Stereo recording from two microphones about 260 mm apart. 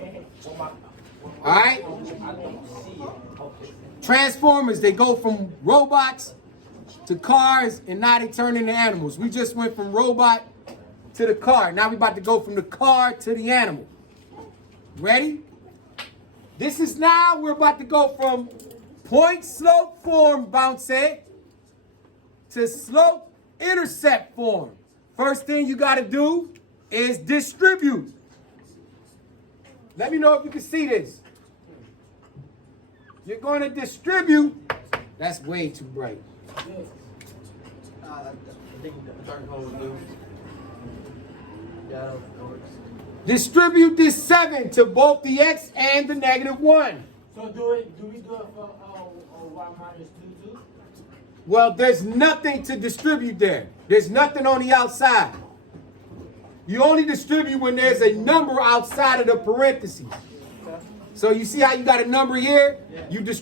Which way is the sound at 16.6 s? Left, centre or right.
Centre.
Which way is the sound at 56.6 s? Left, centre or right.
Centre.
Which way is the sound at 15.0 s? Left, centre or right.
Centre.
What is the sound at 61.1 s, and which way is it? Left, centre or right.
A man's voice, centre.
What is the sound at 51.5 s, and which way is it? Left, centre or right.
A man's voice, centre.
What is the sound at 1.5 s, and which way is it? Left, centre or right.
Speech, centre.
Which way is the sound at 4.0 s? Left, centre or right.
Centre.